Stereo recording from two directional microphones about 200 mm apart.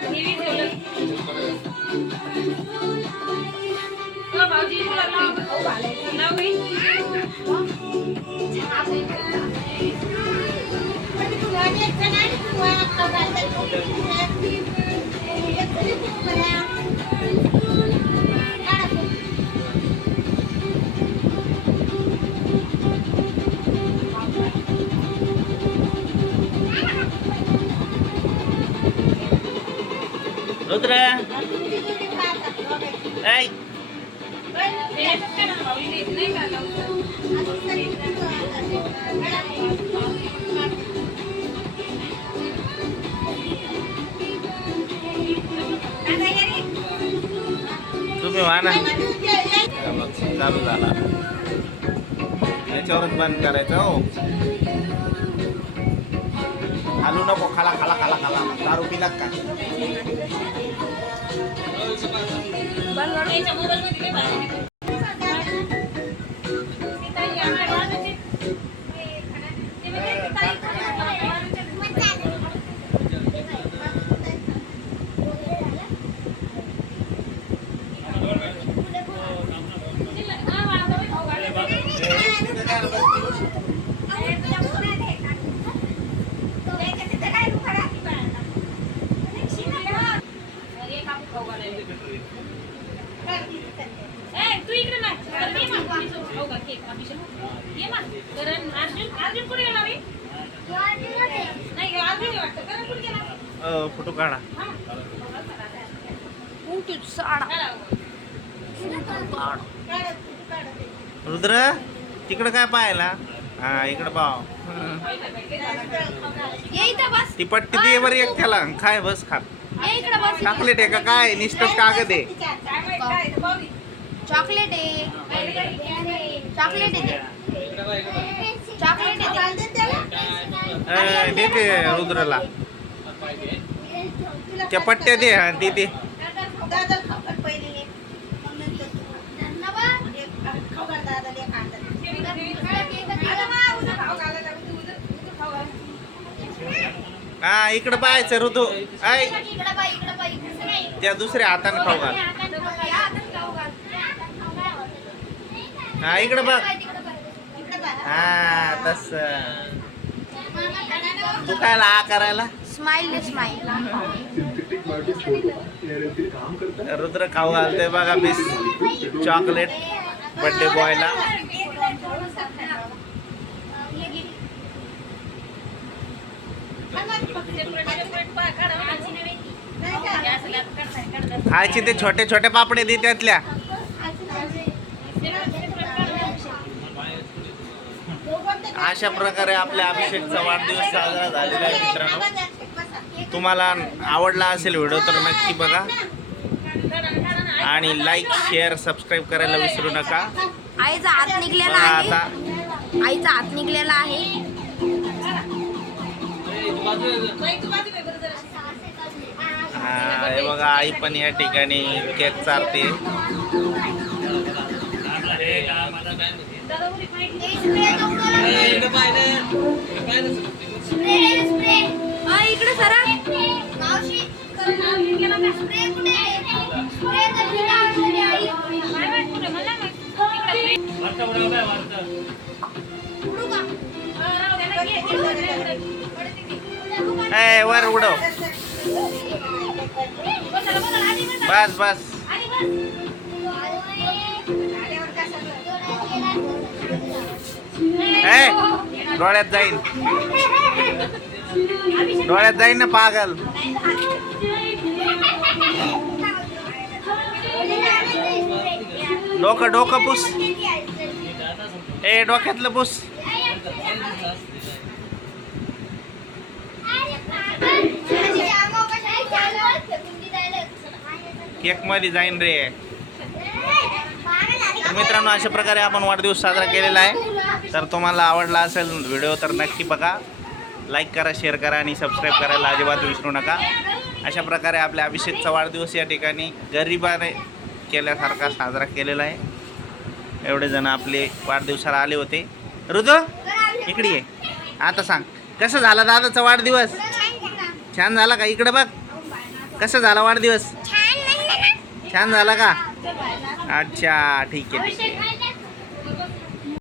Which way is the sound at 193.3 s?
5° left (ahead or behind).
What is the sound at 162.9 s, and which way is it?
A woman's voice, 15° right (ahead or behind).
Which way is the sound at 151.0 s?
Centre (ahead or behind).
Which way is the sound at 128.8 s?
30° right (ahead or behind).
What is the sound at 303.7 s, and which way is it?
Speech, 10° right (ahead or behind).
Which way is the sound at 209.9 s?
10° left (ahead or behind).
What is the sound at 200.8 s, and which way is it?
A woman's voice, 20° right (ahead or behind).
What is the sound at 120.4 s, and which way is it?
Speech, 10° left (ahead or behind).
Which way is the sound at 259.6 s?
5° right (ahead or behind).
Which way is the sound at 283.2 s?
Centre (ahead or behind).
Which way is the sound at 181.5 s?
5° right (ahead or behind).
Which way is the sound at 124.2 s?
20° right (ahead or behind).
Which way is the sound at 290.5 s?
10° right (ahead or behind).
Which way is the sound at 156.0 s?
Centre (ahead or behind).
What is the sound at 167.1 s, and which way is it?
Speech, 5° left (ahead or behind).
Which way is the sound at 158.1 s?
15° left (ahead or behind).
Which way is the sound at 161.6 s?
10° left (ahead or behind).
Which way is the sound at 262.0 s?
5° right (ahead or behind).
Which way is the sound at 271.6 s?
5° right (ahead or behind).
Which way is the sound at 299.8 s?
10° right (ahead or behind).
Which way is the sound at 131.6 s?
5° left (ahead or behind).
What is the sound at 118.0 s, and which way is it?
Speech, 10° left (ahead or behind).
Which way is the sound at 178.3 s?
50° right (ahead or behind).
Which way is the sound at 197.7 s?
5° left (ahead or behind).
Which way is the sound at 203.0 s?
15° right (ahead or behind).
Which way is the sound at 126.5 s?
20° right (ahead or behind).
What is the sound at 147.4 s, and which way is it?
A man's voice, centre (ahead or behind).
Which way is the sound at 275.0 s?
5° left (ahead or behind).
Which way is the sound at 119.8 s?
25° right (ahead or behind).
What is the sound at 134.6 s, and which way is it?
Speech, centre (ahead or behind).